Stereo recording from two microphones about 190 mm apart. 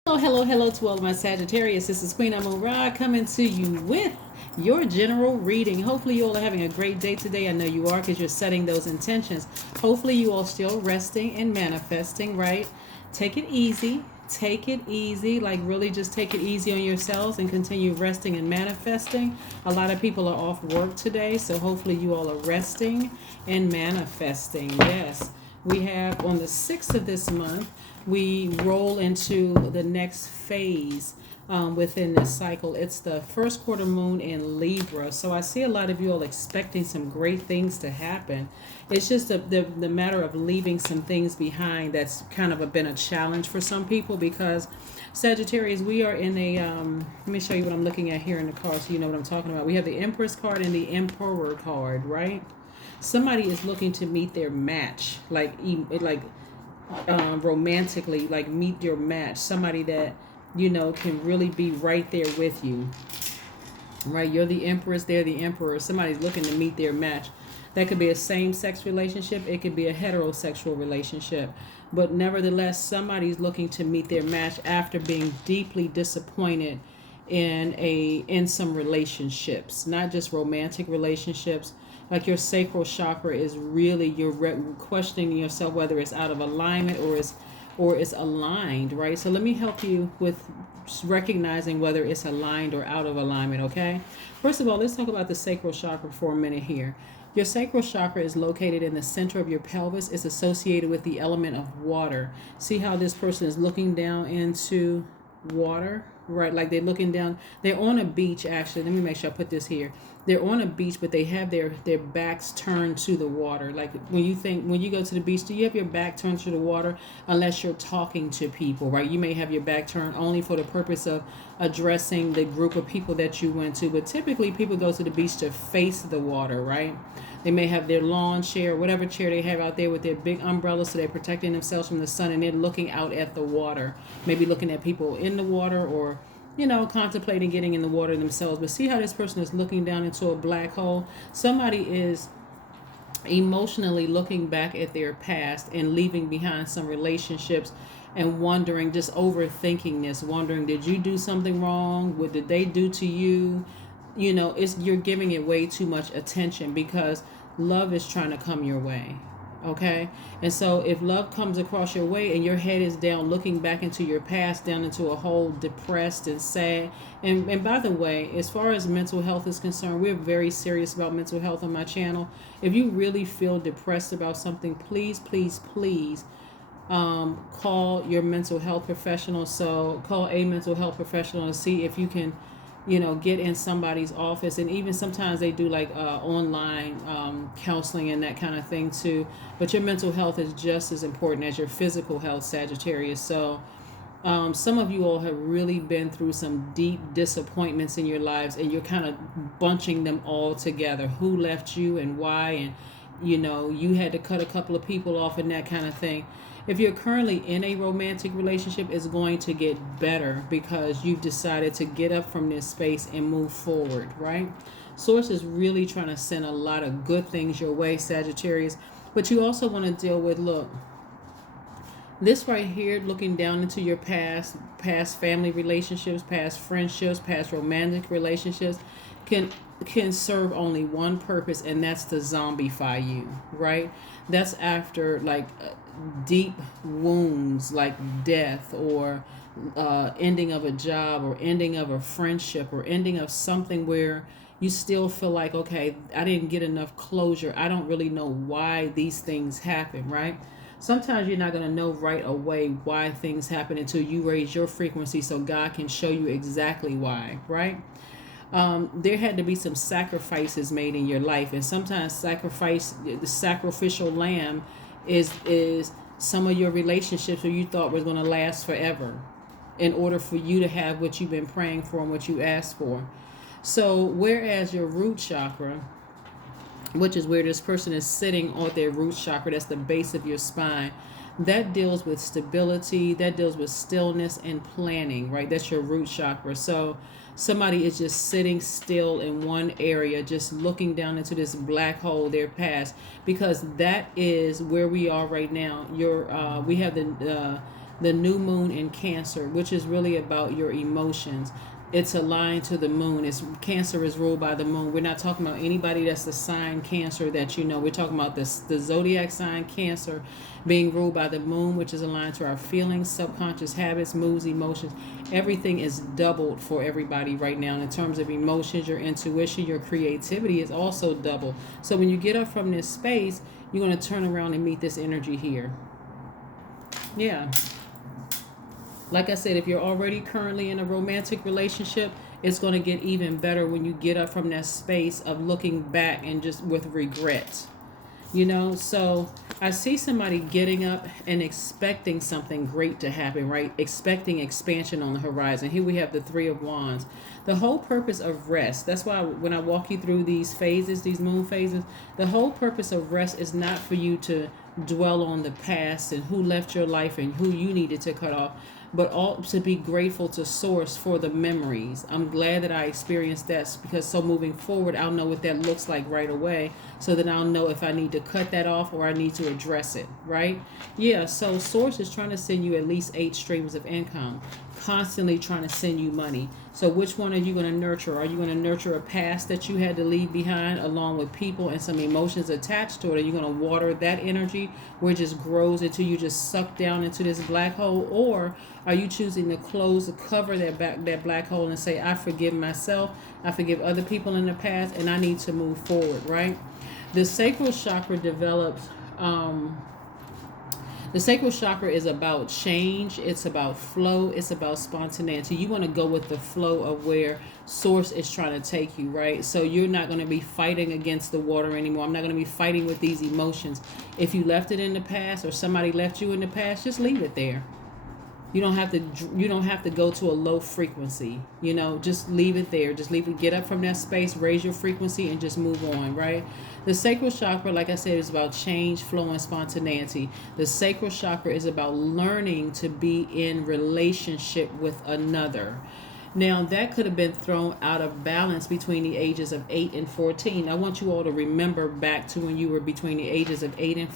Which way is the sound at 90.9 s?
40° left (ahead or behind).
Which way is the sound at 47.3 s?
45° left (ahead or behind).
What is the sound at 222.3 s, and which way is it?
Speech, 40° left (ahead or behind).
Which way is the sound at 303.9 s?
40° left (ahead or behind).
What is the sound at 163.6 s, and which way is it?
Speech, 40° left (ahead or behind).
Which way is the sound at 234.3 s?
40° left (ahead or behind).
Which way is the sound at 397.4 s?
40° left (ahead or behind).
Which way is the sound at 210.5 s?
40° left (ahead or behind).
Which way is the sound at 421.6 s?
40° left (ahead or behind).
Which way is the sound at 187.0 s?
40° left (ahead or behind).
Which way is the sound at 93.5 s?
40° left (ahead or behind).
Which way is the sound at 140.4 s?
40° left (ahead or behind).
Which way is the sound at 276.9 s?
50° left (ahead or behind).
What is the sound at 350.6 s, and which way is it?
Speech, 45° left (ahead or behind).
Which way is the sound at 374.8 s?
40° left (ahead or behind).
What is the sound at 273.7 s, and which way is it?
Speech, 45° left (ahead or behind).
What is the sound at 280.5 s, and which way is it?
Speech, 45° left (ahead or behind).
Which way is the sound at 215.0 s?
35° left (ahead or behind).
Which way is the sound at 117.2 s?
40° left (ahead or behind).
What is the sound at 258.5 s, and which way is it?
Speech, 45° left (ahead or behind).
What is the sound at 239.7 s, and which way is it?
Speech, 45° left (ahead or behind).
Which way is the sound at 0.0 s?
35° left (ahead or behind).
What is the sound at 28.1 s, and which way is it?
Speech, 40° left (ahead or behind).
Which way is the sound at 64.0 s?
40° left (ahead or behind).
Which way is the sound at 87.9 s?
40° left (ahead or behind).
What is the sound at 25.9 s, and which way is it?
Speech, 40° left (ahead or behind).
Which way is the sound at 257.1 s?
45° left (ahead or behind).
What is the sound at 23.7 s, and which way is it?
Speech, 40° left (ahead or behind).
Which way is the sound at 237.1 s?
45° left (ahead or behind).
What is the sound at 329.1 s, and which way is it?
Speech, 45° left (ahead or behind).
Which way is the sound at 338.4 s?
45° left (ahead or behind).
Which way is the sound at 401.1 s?
40° left (ahead or behind).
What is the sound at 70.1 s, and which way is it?
Speech, 40° left (ahead or behind).